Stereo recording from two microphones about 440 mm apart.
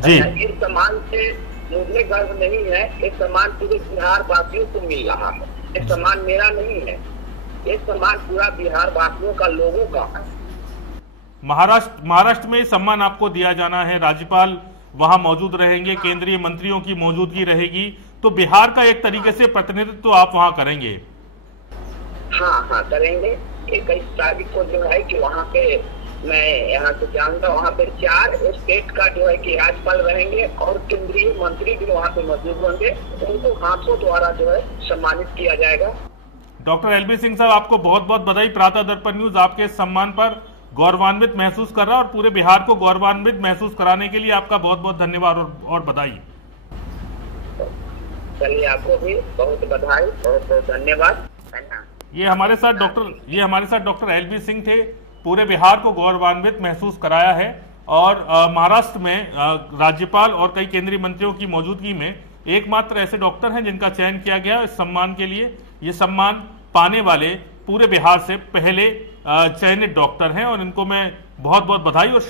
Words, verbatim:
इस सम्मान से मुझे गर्व नहीं है, इस सम्मान पूरे बिहार वासियों को मिल रहा है। ये सम्मान मेरा नहीं है, ये सम्मान पूरा बिहार वासियों का, लोगों का है। महाराष्ट्र महाराष्ट्र में सम्मान आपको दिया जाना है, राज्यपाल वहां मौजूद रहेंगे, केंद्रीय मंत्रियों की मौजूदगी रहेगी, तो बिहार का एक तरीके से प्रतिनिधित्व तो आप वहां करेंगे। हाँ हाँ करेंगे। इक्कीस तारीख को जो है कि वहाँ पे मैं यहाँ से जानता हूँ, वहाँ पे चार स्टेट का जो है कि राज्यपाल रहेंगे और केंद्रीय मंत्री भी वहाँ पे मौजूद होंगे, उनको हाथों द्वारा जो है सम्मानित किया जाएगा। डॉक्टर एल बी सिंह साहब, आपको बहुत बहुत बधाई। प्रातः दर्पण न्यूज आपके सम्मान पर गौरवान्वित महसूस कर रहा है और पूरे बिहार को गौरवान्वित महसूस कराने के लिए आपका बहुत बहुत धन्यवाद और, और बधाई। चलिए, आपको भी बहुत बधाई, बहुत बहुत धन्यवाद। ये हमारे साथ डॉक्टर ये हमारे साथ डॉक्टर एल बी सिंह थे। पूरे बिहार को गौरवान्वित महसूस कराया है और महाराष्ट्र में राज्यपाल और कई केंद्रीय मंत्रियों की मौजूदगी में एकमात्र ऐसे डॉक्टर हैं जिनका चयन किया गया इस सम्मान के लिए। ये सम्मान पाने वाले पूरे बिहार से पहले चयनित डॉक्टर हैं और इनको मैं बहुत बहुत बधाई और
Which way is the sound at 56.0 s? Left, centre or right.
Left.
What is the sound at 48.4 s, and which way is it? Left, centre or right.
Speech, right.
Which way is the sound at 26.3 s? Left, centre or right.
Right.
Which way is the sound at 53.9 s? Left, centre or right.
Left.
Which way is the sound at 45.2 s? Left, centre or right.
Left.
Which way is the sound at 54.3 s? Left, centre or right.
Left.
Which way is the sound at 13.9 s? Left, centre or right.
Left.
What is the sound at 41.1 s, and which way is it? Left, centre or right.
A man's voice, left.